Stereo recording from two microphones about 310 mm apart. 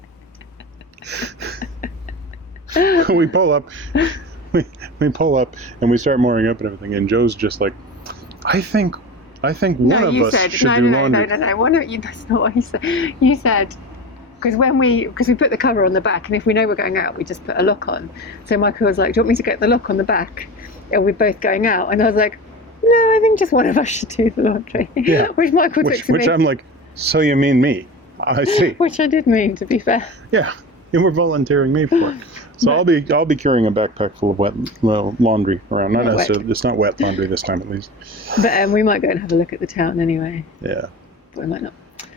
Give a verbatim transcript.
we pull up, we, we pull up, and we start mooring up and everything. And Joe's just like, I think, I think one no, of us said, should no, do no, laundry. No, no, no, one of you. That's not what you said. You said. Because when we, because we put the cover on the back, and if we know we're going out, we just put a lock on. So Michael was like, do you want me to get the lock on the back? And we're both going out. And I was like, no, I think just one of us should do the laundry. Yeah. Which Michael which, took to which me. Which I'm like, so you mean me? I see. Which I did mean, to be fair. Yeah, you were volunteering me for it. So but, I'll be I'll be carrying a backpack full of wet well, laundry around. Not, not necessarily, wet. It's not wet laundry this time at least. But um, we might go and have a look at the town anyway. Yeah. But we might not.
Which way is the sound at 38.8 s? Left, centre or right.
Left.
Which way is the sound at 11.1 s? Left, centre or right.
Left.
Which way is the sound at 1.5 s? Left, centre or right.
Left.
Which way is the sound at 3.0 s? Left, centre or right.
Right.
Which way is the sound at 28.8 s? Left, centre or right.
Left.